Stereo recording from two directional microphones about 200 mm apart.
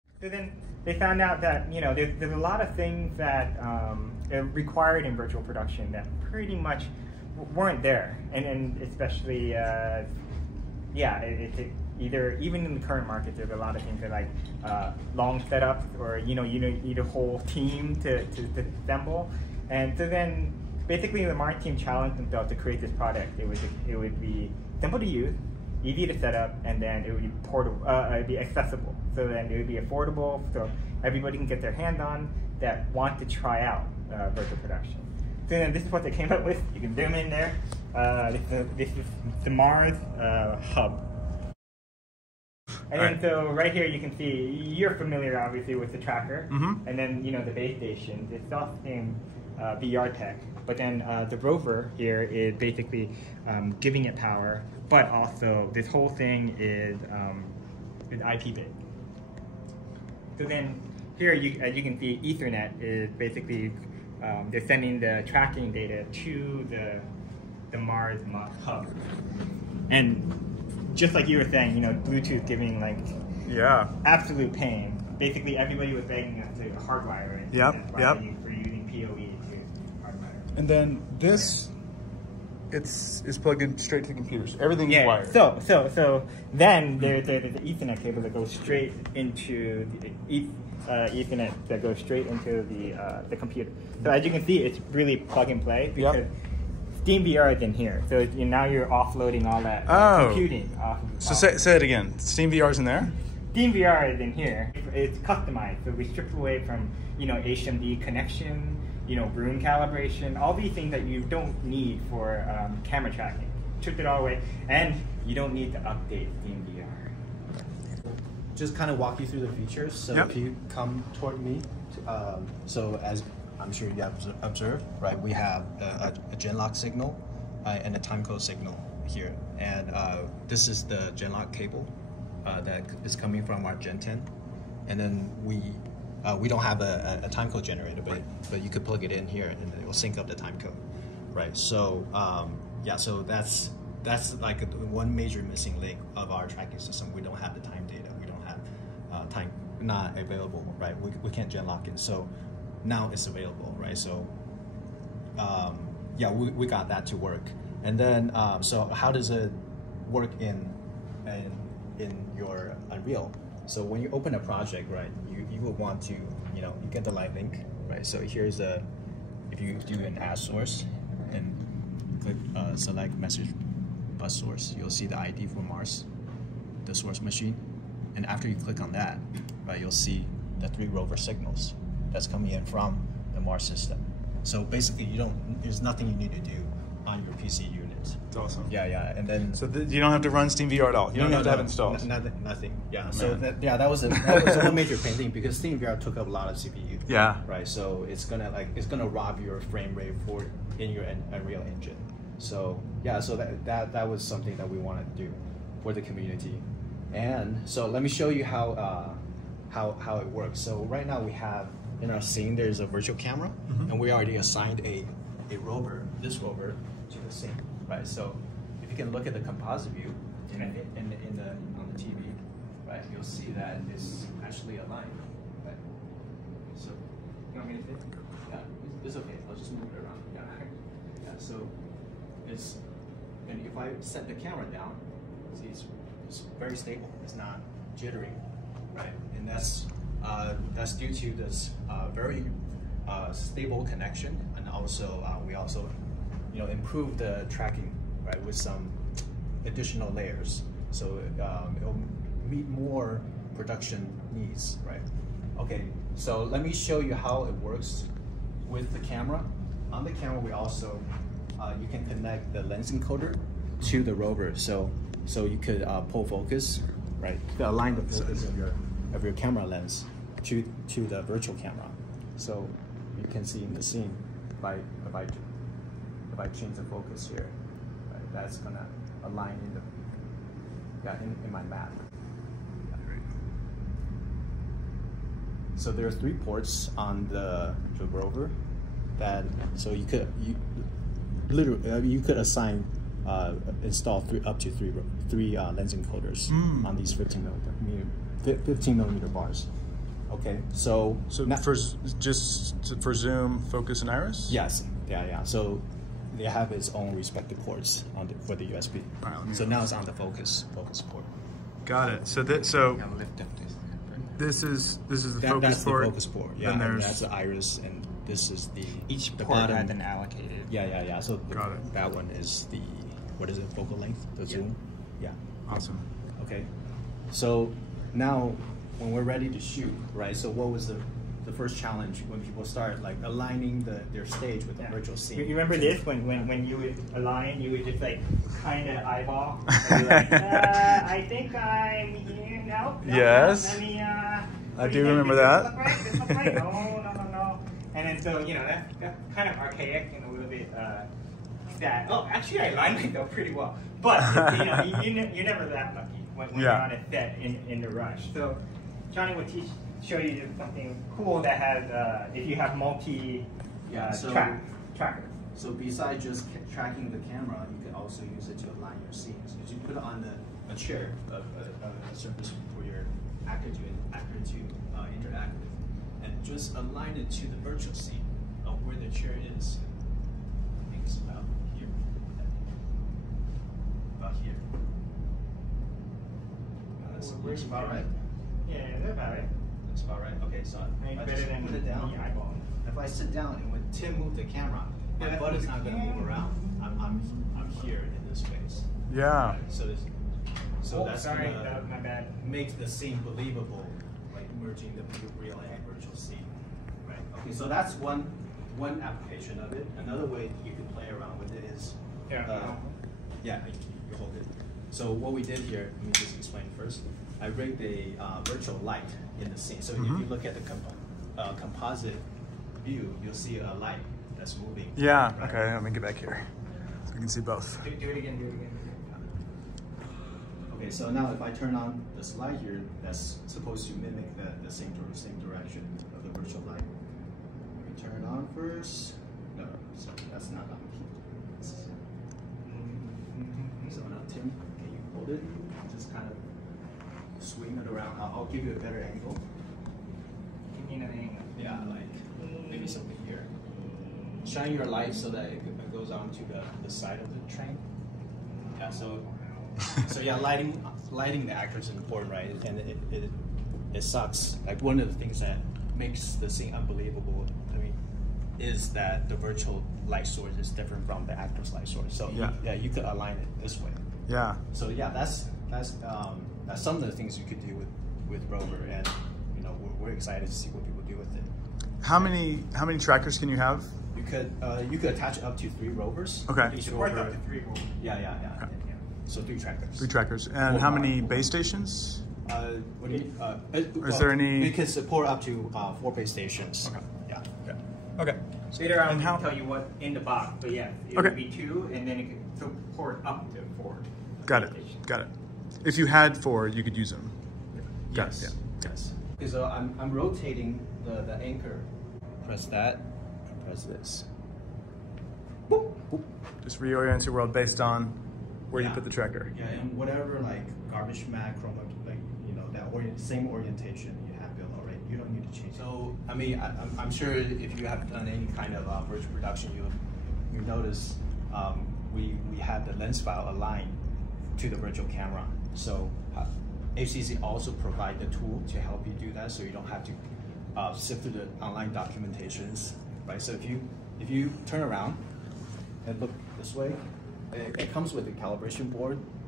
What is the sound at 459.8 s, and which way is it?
Speech, centre (ahead or behind).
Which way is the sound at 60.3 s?
50° right (ahead or behind).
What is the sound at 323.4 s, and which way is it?
A man's voice, 40° left (ahead or behind).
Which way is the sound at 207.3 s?
Centre (ahead or behind).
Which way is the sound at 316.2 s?
35° left (ahead or behind).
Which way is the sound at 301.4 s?
25° right (ahead or behind).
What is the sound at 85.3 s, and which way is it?
Speech, 15° left (ahead or behind).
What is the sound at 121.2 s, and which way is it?
Speech, 5° left (ahead or behind).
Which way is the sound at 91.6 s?
25° left (ahead or behind).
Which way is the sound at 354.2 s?
10° right (ahead or behind).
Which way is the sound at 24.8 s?
15° right (ahead or behind).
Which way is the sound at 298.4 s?
25° left (ahead or behind).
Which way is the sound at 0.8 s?
10° right (ahead or behind).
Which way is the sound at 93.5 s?
Centre (ahead or behind).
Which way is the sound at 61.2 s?
60° right (ahead or behind).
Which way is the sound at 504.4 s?
15° right (ahead or behind).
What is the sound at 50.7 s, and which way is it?
Speech, 30° right (ahead or behind).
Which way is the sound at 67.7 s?
45° right (ahead or behind).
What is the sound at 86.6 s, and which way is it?
Speech, 25° left (ahead or behind).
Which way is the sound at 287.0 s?
25° left (ahead or behind).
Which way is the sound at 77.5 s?
15° left (ahead or behind).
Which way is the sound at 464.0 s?
35° right (ahead or behind).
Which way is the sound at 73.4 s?
10° left (ahead or behind).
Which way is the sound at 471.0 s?
15° right (ahead or behind).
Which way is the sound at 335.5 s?
25° left (ahead or behind).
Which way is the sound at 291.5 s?
20° left (ahead or behind).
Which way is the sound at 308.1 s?
40° left (ahead or behind).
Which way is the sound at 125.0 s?
30° left (ahead or behind).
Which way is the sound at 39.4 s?
45° right (ahead or behind).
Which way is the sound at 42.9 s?
10° right (ahead or behind).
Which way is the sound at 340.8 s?
5° right (ahead or behind).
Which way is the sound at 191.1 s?
5° left (ahead or behind).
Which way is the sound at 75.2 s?
30° left (ahead or behind).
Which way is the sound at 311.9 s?
10° right (ahead or behind).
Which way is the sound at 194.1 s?
10° right (ahead or behind).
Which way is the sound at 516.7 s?
5° right (ahead or behind).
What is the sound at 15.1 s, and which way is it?
A man's voice, 10° right (ahead or behind).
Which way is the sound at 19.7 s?
10° right (ahead or behind).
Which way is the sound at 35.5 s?
10° right (ahead or behind).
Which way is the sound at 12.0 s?
10° right (ahead or behind).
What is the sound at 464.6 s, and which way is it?
Speech, 55° right (ahead or behind).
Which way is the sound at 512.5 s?
30° left (ahead or behind).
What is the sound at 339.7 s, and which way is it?
Speech, 20° right (ahead or behind).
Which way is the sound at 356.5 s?
5° right (ahead or behind).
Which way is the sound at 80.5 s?
30° left (ahead or behind).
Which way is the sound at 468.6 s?
60° right (ahead or behind).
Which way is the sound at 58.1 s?
40° right (ahead or behind).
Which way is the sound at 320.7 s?
30° left (ahead or behind).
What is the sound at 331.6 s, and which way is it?
Speech, 15° left (ahead or behind).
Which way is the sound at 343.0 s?
5° right (ahead or behind).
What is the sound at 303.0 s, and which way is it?
Speech, 30° right (ahead or behind).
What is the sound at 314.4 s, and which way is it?
A man's voice, 10° right (ahead or behind).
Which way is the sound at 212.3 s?
40° left (ahead or behind).